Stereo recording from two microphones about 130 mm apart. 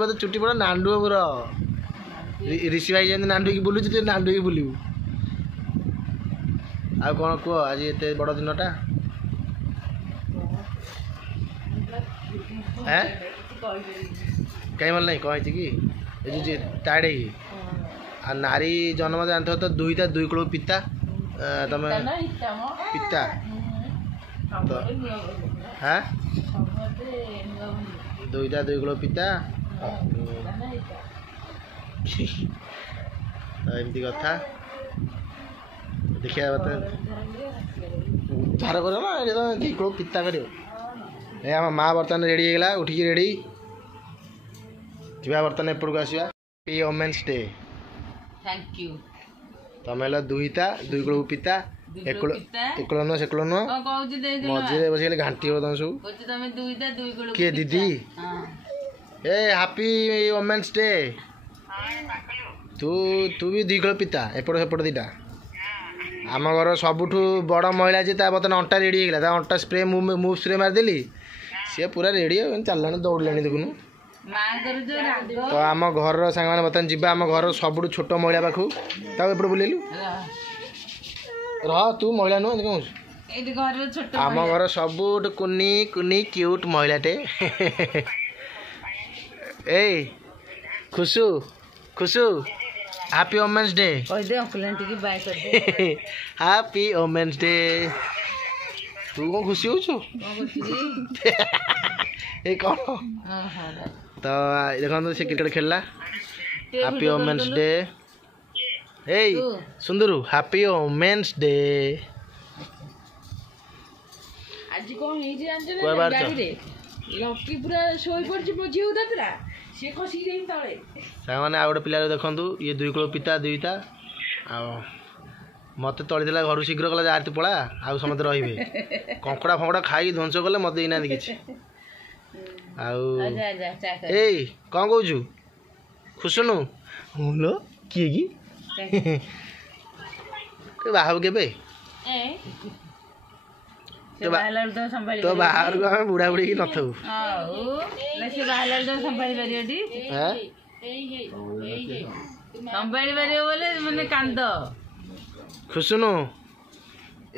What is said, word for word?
तो चुट्टी पड़ा नांडू पुर ऋषि भाई जमी नांडू की बुलू नांडू की बुलू आ कौन कह आज एत बड़ दिनटा है कहीं भल ना कहीं कि टाइड आ नारी जन्म जानते तो दुईटा दुई कूल पिता तुम पिता तो हाँ दुईटा दुई कूल पिता एमती कथा देखिए झार कर दुई कूल पिता कर आम माँ बर्तमान रेडी होगा उठिकी रेडी जा बर्तमान एपटू आसवा happy women's day thank you तुम हेल दुईटा दुई कूल पिता एकूल नुह से नुह मझे बस घाटी हो तुम सब किए दीदी ए हैप्पी वुमेन्स डे तू तू भी दुई कूल पिता एपट सेपट दीटा आम घर सबुठ बड़ महिला जी बर्तमान अंटा रेडी होगा अंटा स्प्रे मूव स्प्रे मारिदेली सी पूरा रेडी चललानी दौड़लानी देखुनु तो आम घर सांग मैंने बर्तमान जी आम घर सब छोट महिला पाखु एपट बुलेलु रह तू महिला नुह कह आम घर सब कुनी कुनी क्यूट महिलाटे ए खुशु खुशु happy women's day happy women's day तू कौन खुशी हो ए कौन तो देखो से क्रिकेट खेलला हैप्पी वुमेन्स डे ए सुंदरू हैप्पी वुमेन्स डे आज कौन हे जे अंजलि गाड़ी रे लकी पूरा सोई पड़छि मो जीव दतरा से खसी देइन तळे सामाने आ गोटे पिला देखंतु ये दुई कूल पिता दुईटा आ मत तली देला घर शीघ्र गला जा आरती पड़ा आ समस्त रहिबे कंकड़ा फंकड़ा खाई ध्वंस कले मत देना किछि आउ ए कौन कहूँ खुशनु लो किए कि बाहर के तो बाहर को आम बुढ़ा बुढ़ी की नथु खुशनु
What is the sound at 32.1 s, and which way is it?
Speech, 5° right (ahead or behind).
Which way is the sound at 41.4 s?
15° right (ahead or behind).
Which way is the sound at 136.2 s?
5° right (ahead or behind).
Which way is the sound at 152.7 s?
5° right (ahead or behind).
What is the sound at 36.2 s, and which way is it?
Speech, 5° right (ahead or behind).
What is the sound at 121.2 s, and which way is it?
A man's voice, 10° right (ahead or behind).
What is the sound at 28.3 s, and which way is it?
Speech, 5° right (ahead or behind).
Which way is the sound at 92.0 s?
20° right (ahead or behind).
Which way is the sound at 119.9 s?
45° left (ahead or behind).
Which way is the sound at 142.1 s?
40° left (ahead or behind).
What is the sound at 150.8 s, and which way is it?
A woman's voice, 65° right (ahead or behind).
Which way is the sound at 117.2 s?
90° left.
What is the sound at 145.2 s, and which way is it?
A woman's voice, 15° right (ahead or behind).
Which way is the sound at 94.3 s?
20° right (ahead or behind).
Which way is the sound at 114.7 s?
30° left (ahead or behind).